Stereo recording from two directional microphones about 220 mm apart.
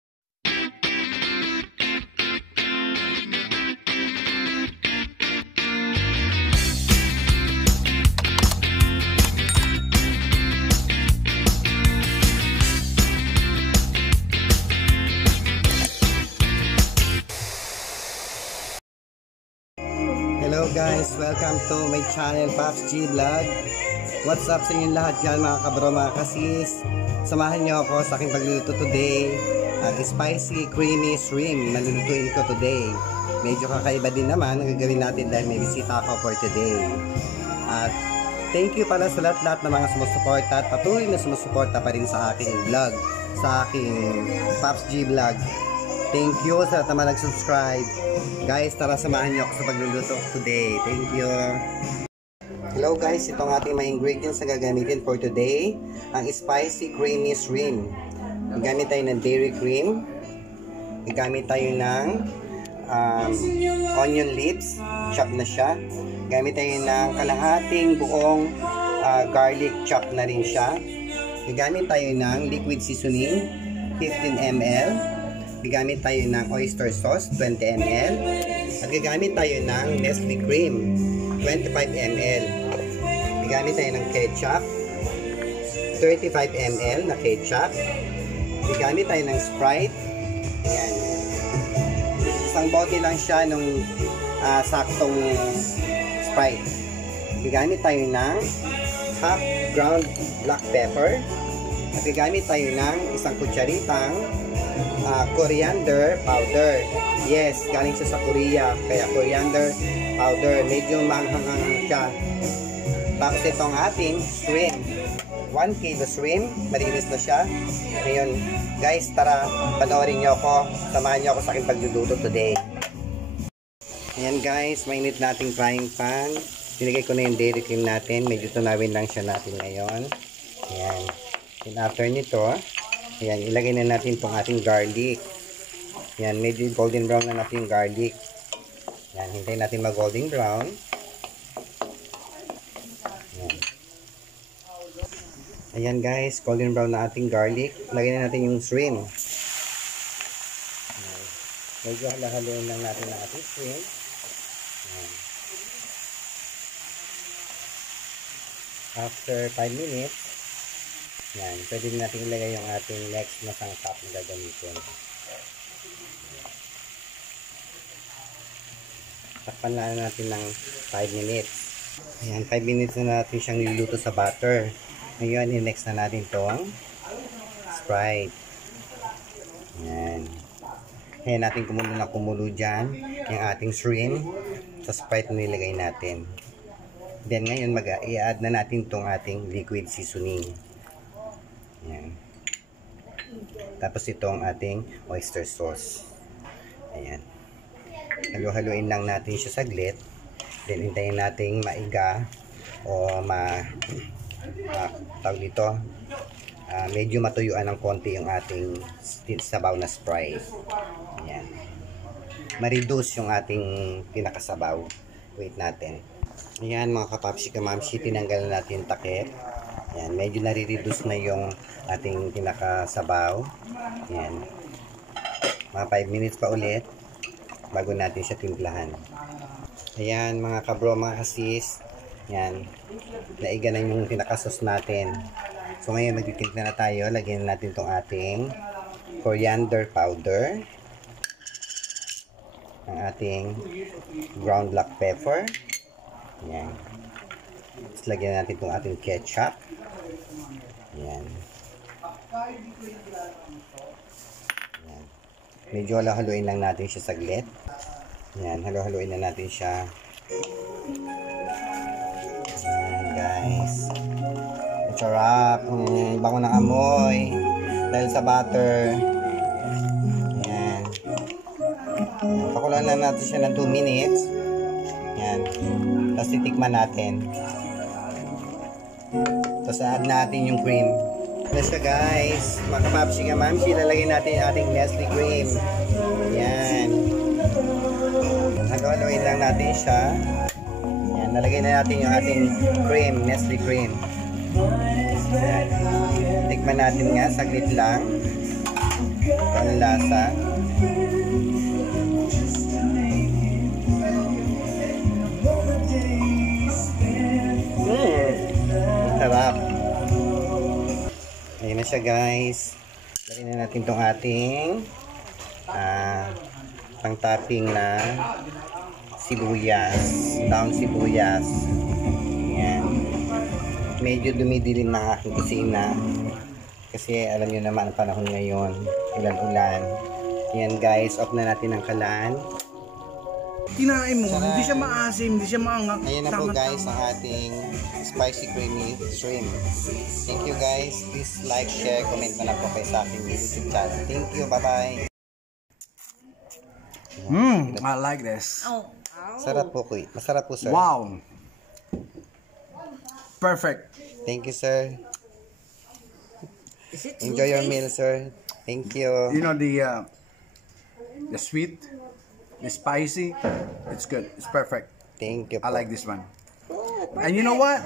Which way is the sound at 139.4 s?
10° right (ahead or behind).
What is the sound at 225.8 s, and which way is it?
Speech, 5° right (ahead or behind).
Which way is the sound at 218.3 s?
15° right (ahead or behind).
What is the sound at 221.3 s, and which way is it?
Speech, 20° right (ahead or behind).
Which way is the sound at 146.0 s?
5° right (ahead or behind).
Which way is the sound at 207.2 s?
10° right (ahead or behind).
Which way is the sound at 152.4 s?
10° right (ahead or behind).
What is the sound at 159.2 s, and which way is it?
Speech, 10° right (ahead or behind).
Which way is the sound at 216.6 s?
10° right (ahead or behind).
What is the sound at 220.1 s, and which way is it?
Speech, 5° right (ahead or behind).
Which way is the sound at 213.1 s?
15° right (ahead or behind).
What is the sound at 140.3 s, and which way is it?
Frying, 25° right (ahead or behind).